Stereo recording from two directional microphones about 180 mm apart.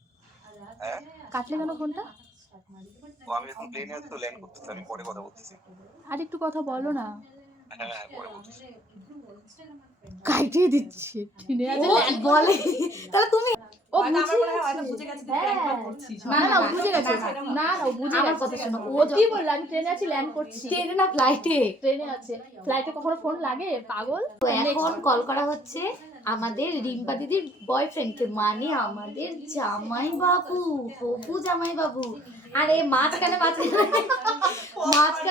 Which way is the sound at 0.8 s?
15° right (ahead or behind).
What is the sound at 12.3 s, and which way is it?
A woman's voice, 15° left (ahead or behind).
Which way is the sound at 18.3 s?
10° left (ahead or behind).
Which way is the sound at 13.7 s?
Centre (ahead or behind).